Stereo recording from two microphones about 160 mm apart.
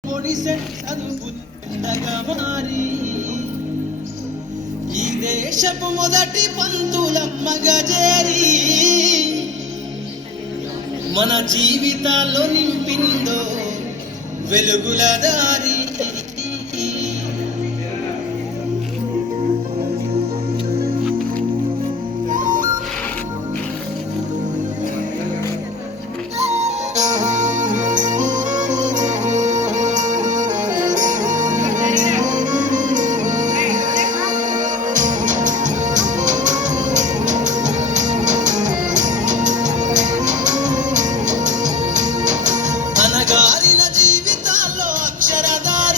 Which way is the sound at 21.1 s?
60° right (ahead or behind).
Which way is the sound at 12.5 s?
50° right (ahead or behind).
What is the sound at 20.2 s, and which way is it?
Music, 75° right (ahead or behind).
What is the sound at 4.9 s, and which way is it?
Music, 50° right (ahead or behind).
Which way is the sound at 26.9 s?
50° right (ahead or behind).